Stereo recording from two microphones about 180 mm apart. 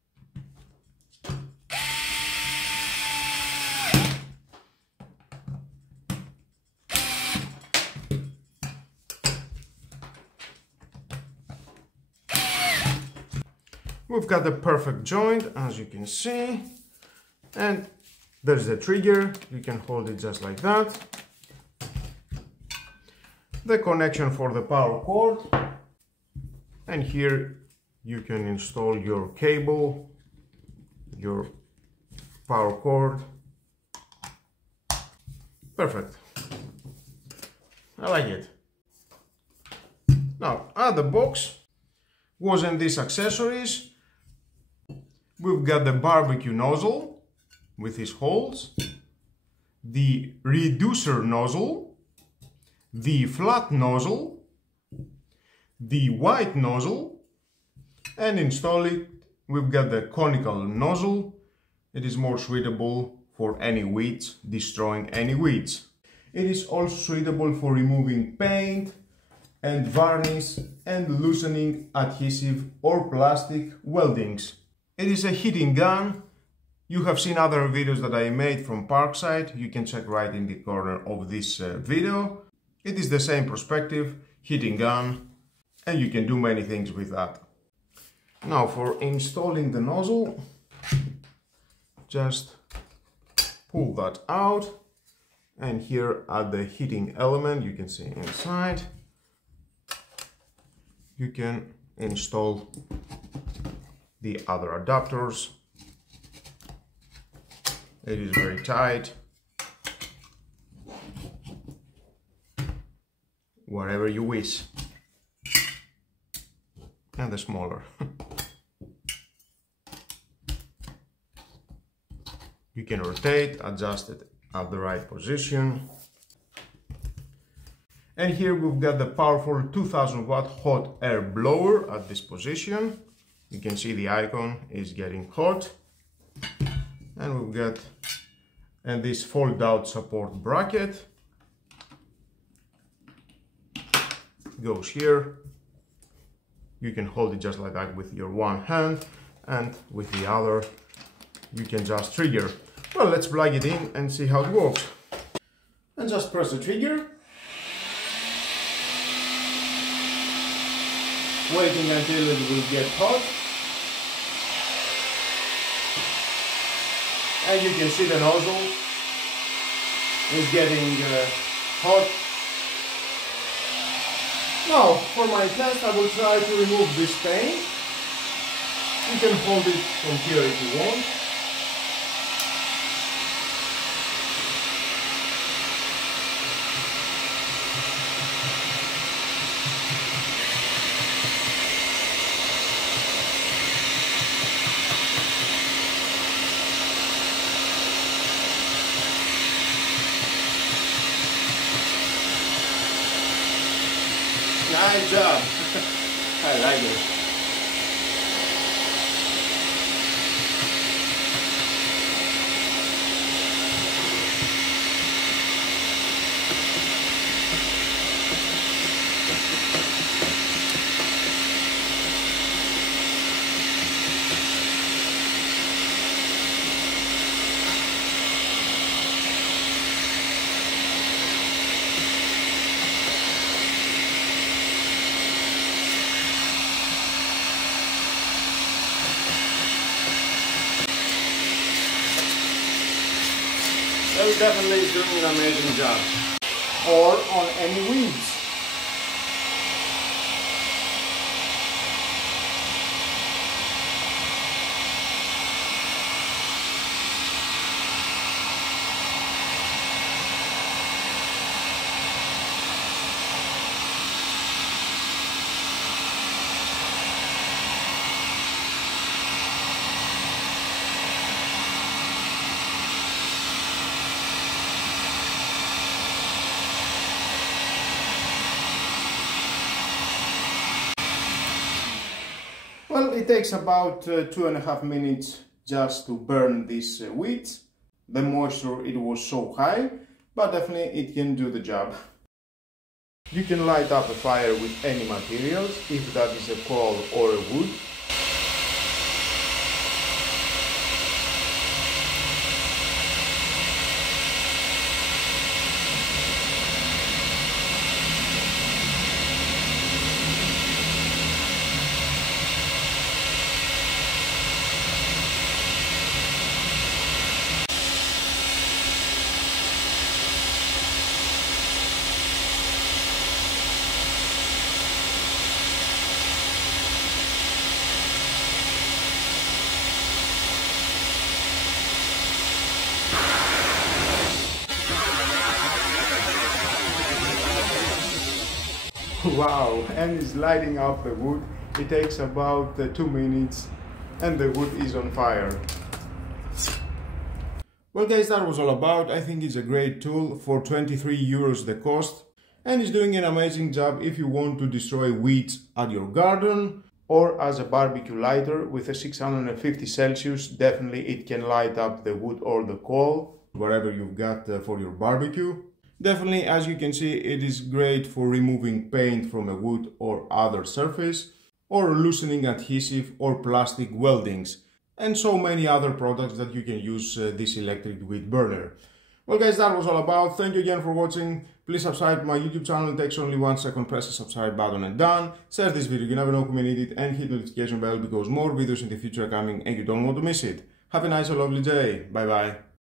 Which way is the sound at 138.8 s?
5° left (ahead or behind).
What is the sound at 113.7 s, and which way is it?
Speech, 5° right (ahead or behind).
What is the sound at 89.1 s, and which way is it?
Speech, 20° left (ahead or behind).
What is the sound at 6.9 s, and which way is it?
Mechanisms, centre (ahead or behind).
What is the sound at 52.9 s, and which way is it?
Speech, centre (ahead or behind).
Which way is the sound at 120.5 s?
5° right (ahead or behind).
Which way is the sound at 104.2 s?
5° left (ahead or behind).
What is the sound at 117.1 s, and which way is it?
Speech, centre (ahead or behind).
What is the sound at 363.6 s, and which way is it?
A man's voice, 30° right (ahead or behind).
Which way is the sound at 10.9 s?
Centre (ahead or behind).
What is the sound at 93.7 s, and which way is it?
Speech, centre (ahead or behind).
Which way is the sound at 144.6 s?
5° right (ahead or behind).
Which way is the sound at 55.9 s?
Centre (ahead or behind).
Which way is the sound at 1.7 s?
Centre (ahead or behind).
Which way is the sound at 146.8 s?
5° right (ahead or behind).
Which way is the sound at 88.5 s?
Centre (ahead or behind).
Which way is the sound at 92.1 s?
5° left (ahead or behind).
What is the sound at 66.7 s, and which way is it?
Speech, 15° left (ahead or behind).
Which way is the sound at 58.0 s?
Centre (ahead or behind).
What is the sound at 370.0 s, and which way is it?
Speech, 30° right (ahead or behind).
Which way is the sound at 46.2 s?
Centre (ahead or behind).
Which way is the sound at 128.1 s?
5° left (ahead or behind).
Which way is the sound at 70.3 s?
10° left (ahead or behind).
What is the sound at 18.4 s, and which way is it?
Speech, 15° right (ahead or behind).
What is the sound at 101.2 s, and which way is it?
Speech, centre (ahead or behind).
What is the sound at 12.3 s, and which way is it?
Mechanisms, 5° right (ahead or behind).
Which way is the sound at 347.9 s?
30° right (ahead or behind).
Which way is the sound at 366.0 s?
40° right (ahead or behind).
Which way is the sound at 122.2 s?
Centre (ahead or behind).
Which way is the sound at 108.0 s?
Centre (ahead or behind).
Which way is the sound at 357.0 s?
5° left (ahead or behind).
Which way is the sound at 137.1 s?
Centre (ahead or behind).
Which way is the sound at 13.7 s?
Centre (ahead or behind).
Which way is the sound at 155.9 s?
30° left (ahead or behind).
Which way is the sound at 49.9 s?
Centre (ahead or behind).